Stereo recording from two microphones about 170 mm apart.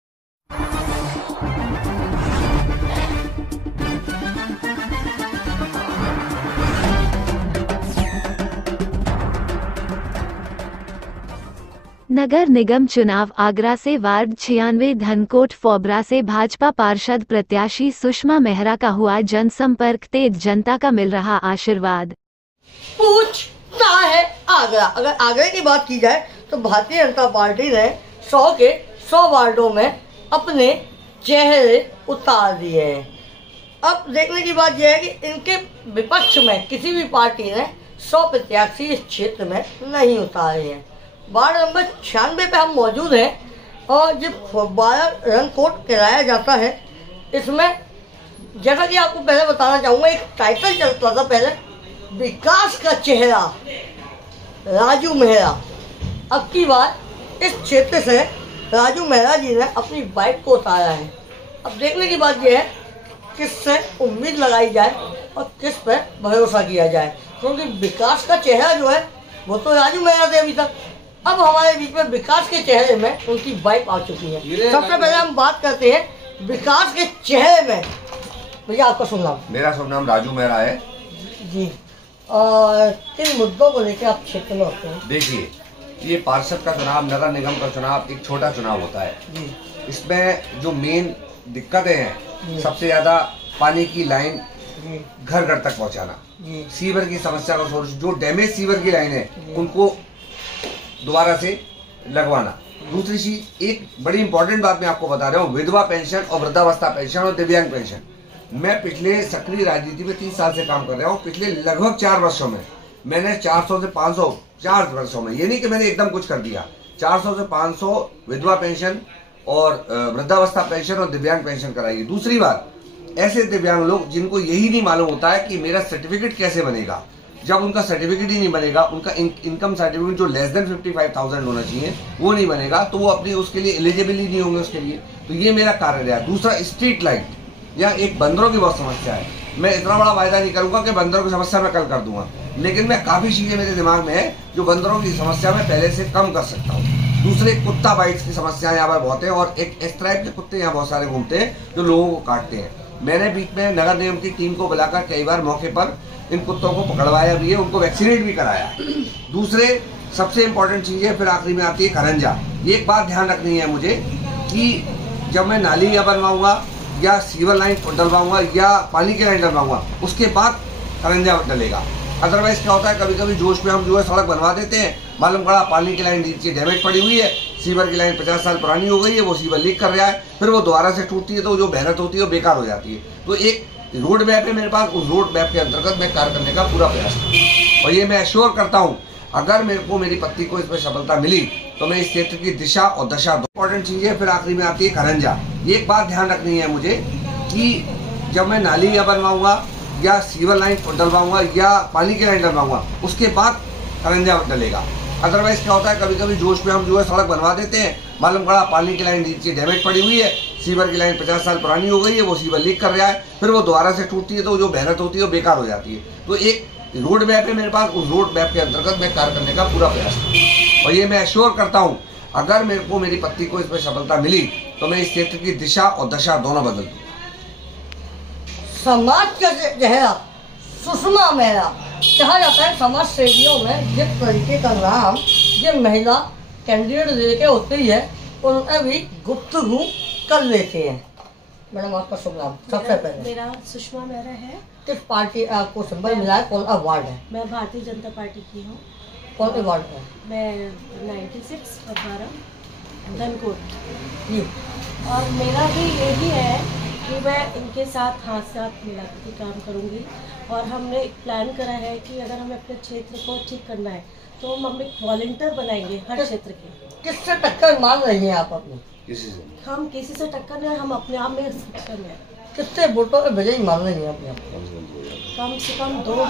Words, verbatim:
नगर निगम चुनाव आगरा से वार्ड छियानवे धनकोट फोबरा से भाजपा पार्षद प्रत्याशी सुषमा मेहरा का हुआ जनसंपर्क, तेज जनता का मिल रहा आशीर्वाद। पूछता है आगरा। अगर आगरा की बात की जाए तो भारतीय जनता पार्टी ने सौ के सौ वार्डों में अपने चेहरे उतार दिए हैं। अब देखने की बात यह है कि इनके विपक्ष में किसी भी पार्टी ने सौ प्रत्याशी इस क्षेत्र में नहीं उतारे हैं। वार्ड नंबर छियानवे पे हम मौजूद हैं और ये फोबरा रनकोट कराया जाता है। इसमें जैसा कि आपको पहले बताना चाहूँगा, एक टाइटल चलता था पहले, विकास का चेहरा राजू मेहरा। अब की बार इस क्षेत्र से राजू मेहरा जी ने अपनी बाइक को उतारा है। अब देखने की बात यह है किससे उम्मीद लगाई जाए और किस पर भरोसा किया जाए, क्योंकि विकास का चेहरा जो है वो तो राजू मेहरा थे अभी तक। अब हमारे बीच में विकास के चेहरे में उनकी बाइक आ चुकी है। सबसे पहले हम बात करते हैं विकास के चेहरे में। भैया आपका शुभ नाम? मेरा शुभ नाम राजू मेहरा है जी। और किन मुद्दों को लेकर आप क्षेत्र में होते हैं? देखिए, ये पार्षद का चुनाव, नगर निगम का चुनाव एक छोटा चुनाव होता है जी। इसमें जो मेन दिक्कतें हैं, सबसे ज्यादा पानी की लाइन घर घर तक पहुँचाना, सीवर की समस्या का सोच, जो डैमेज सीवर की लाइन है उनको दोबारा से लगवाना। दूसरी चीज, एक बड़ी इंपॉर्टेंट बात मैं आपको बता रहा हूँ, विधवा पेंशन और वृद्धावस्था पेंशन और दिव्यांग पेंशन। मैं पिछले सक्रिय राजनीति में तीस साल से काम कर रहा हूँ। पिछले लगभग चार वर्षों में मैंने चार सौ से पाँच सौ चार वर्षों में, ये नहीं कि मैंने एकदम कुछ कर दिया, चार सौ से पाँच सौ विधवा पेंशन और वृद्धावस्था पेंशन और दिव्यांग पेंशन कराई है। दूसरी बात, ऐसे दिव्यांग लोग जिनको यही नहीं मालूम होता है कि मेरा सर्टिफिकेट कैसे बनेगा, जब उनका सर्टिफिकेट ही नहीं बनेगा, उनका इनकम सर्टिफिकेट जो less than fifty five thousand होना चाहिए वो नहीं बनेगा, तो वो अपनी उसके लिए एलिजिबल ही नहीं होंगे उसके लिए। तो ये मेरा कार्य रहा। दूसरा, स्ट्रीट लाइट, या एक बंदरों की बहुत समस्या है। मैं इतना बड़ा वायदा नहीं करूंगा कि बंदरों की समस्या मैं कल कर दूंगा, लेकिन मैं काफी चीजें मेरे दिमाग में है जो बंदरों की समस्या मैं पहले से कम कर सकता हूँ। दूसरे, कुत्ता बाइट्स की समस्या यहाँ पर बहुत है और एक स्ट्राइप के कुत्ते यहाँ बहुत सारे घूमते हैं जो लोगों को काटते हैं। मैंने बीच में नगर निगम की टीम को बुलाकर कई बार मौके पर इन कुत्तों को पकड़वाया भी है, उनको वैक्सीनेट भी कराया। दूसरे, सबसे इम्पोर्टेंट चीज है, फिर आखिरी में आती है खरंजा। ये एक बात ध्यान रखनी है मुझे कि जब मैं नाली या बनवाऊंगा या सीवर लाइन डलवाऊंगा या पानी की लाइन डलवाऊंगा, उसके बाद खरंजा डलेगा। अदरवाइज क्या होता है, कभी कभी जोश में हम जो है सड़क बनवा देते हैं, मालूम पड़ा पानी की लाइन नीचे डैमेज पड़ी हुई है, सीवर की लाइन पचास साल पुरानी हो गई है, वो सीवर लीक कर रहा है, फिर वो दोबारा से टूटती है तो जो मेहनत होती है वो बेकार हो जाती है। तो एक रोड मैप है मेरे पास, उस रोड मैप के अंतर्गत मैं कार्य करने का पूरा प्रयास करूँ और ये मैं एश्योर करता हूँ, अगर मेरे को मेरी पत्नी को इसमें सफलता मिली तो मैं इस क्षेत्र की दिशा और दशा, इंपॉर्टेंट चीज है, फिर आखिरी में आती है खरंजा। ये एक बात ध्यान रखनी है मुझे कि जब मैं नाली या बनवाऊंगा या सीवर लाइन डलवाऊंगा या पानी की लाइन डलवाऊंगा, उसके बाद खरंजा डलेगा। अदरवाइज क्या होता है, कभी कभी जोश में हम जो है सड़क बनवा देते हैं, मालूम पड़ा पानी की लाइन नीचे डैमेज पड़ी हुई है, सीवर की लाइन पचास साल पुरानी हो गई है, वो सीवर लीक कर रहा है, फिर वो दोबारा से टूटती है तो जो मेहनत होती है वो बेकार हो जाती है। तो एक रोड मैप है मेरे पास, उस रोड मैप के अंतर्गत मैं कार्य करने का पूरा प्रयास करूँ और ये मैं एश्योर करता हूँ, अगर मेरे को मेरी पत्नी को इसमें सफलता मिली तो मैं इस क्षेत्र की दिशा और दशा दोनों बदल दूँ। समाज का चेहरा सुषमा मेहरा कहा जाता है। समाज सेवियों में जिस तरीके का नाम ये महिला कैंडिडेट लेके होती है उन्हें भी गुफ्तगू कर लेते हैं। मैडम आपका शुभ नाम? सबसे पहले मेरा सुषमा मेहरा है। किस पार्टी आपको सिंबल मिला है, कौन सा वार्ड है? मैं भारतीय जनता पार्टी की हूँ। कौन से वार्ड है? मैं छियानवे बारह धनकोट जी। और मेरा भी यही है कि मैं इनके साथ हाथ साथ मिला के काम करूँगी और हमने एक प्लान करा है कि अगर हमें अपने क्षेत्र को ठीक करना है तो हम हम एक वॉलंटियर बनाएंगे हर क्षेत्र के। किससे टक्कर मान रही हैं आप अपनी? किसी से? हम किसी से टक्कर नहीं, हम अपने आप में टक्कर में। कितने वोटों पे विजयी मान रही हैं अपने आप को? कम से कम दो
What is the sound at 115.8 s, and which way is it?
Speech, 15° left (ahead or behind).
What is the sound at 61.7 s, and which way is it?
A woman's voice, 5° left (ahead or behind).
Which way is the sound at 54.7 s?
10° left (ahead or behind).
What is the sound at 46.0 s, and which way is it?
A woman's voice, 5° left (ahead or behind).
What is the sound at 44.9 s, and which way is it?
Speech, 10° left (ahead or behind).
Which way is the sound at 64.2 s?
10° left (ahead or behind).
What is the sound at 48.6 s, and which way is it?
A woman's voice, 10° left (ahead or behind).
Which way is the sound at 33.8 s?
5° left (ahead or behind).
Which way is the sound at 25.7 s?
Centre (ahead or behind).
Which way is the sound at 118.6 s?
20° left (ahead or behind).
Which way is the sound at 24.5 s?
5° left (ahead or behind).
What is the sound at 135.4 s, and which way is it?
Speech, 25° left (ahead or behind).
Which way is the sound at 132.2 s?
20° left (ahead or behind).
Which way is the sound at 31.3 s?
10° left (ahead or behind).